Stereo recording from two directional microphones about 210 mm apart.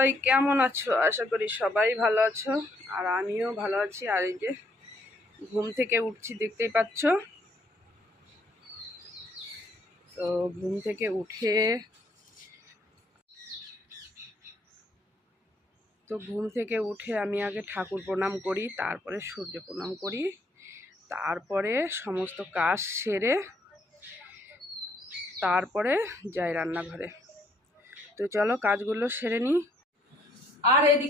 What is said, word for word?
সবাই কেমন আছো? আশা করি সবাই ভালো আছো, আর আমিও ভালো আছি। আর এই যে ঘুম থেকে উঠছি, দেখতেই পাচ্ছ। তো ঘুম থেকে উঠে তো ঘুম থেকে উঠে আমি আগে ঠাকুর প্রণাম করি, তারপরে সূর্য প্রণাম করি, তারপরে সমস্ত কাজ সেরে তারপরে যাই রান্নাঘরে। তো চলো কাজগুলো সেরে নিই। আর এদিকে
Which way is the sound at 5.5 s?
15° right (ahead or behind).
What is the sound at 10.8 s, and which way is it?
Speech, 10° right (ahead or behind).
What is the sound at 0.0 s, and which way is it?
Speech, 10° right (ahead or behind).